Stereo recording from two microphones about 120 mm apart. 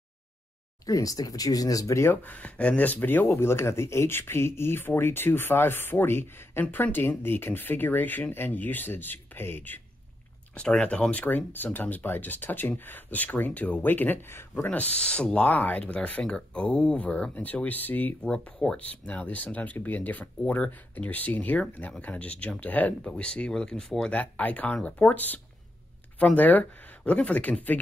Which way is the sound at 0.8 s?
30° left (ahead or behind).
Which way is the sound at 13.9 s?
15° left (ahead or behind).